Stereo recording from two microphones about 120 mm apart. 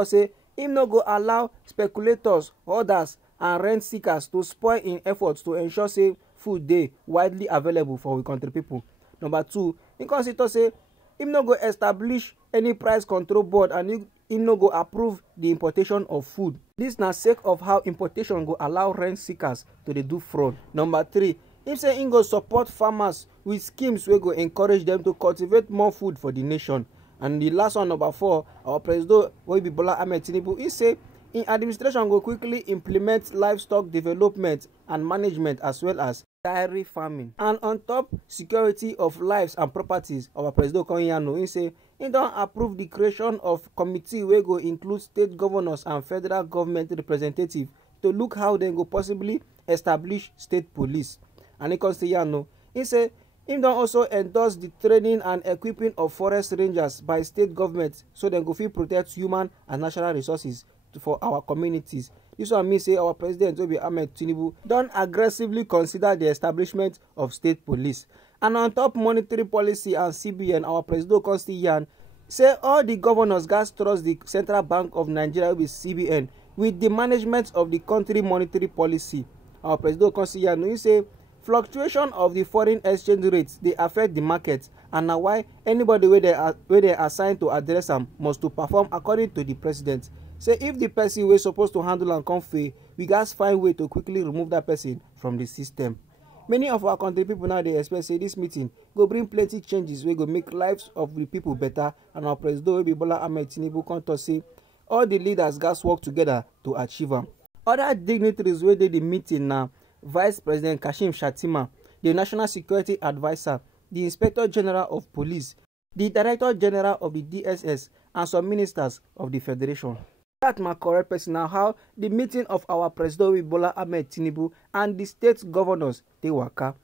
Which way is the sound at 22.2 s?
30° right (ahead or behind).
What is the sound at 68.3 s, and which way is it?
A man's voice, 30° right (ahead or behind).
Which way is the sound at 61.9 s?
30° right (ahead or behind).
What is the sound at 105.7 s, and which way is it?
Speech, 35° right (ahead or behind).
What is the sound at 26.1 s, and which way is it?
Speech, 30° right (ahead or behind).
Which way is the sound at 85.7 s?
45° right (ahead or behind).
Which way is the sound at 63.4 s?
35° right (ahead or behind).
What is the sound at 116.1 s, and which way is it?
Speech, 30° right (ahead or behind).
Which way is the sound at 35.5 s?
30° right (ahead or behind).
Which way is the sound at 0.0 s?
20° right (ahead or behind).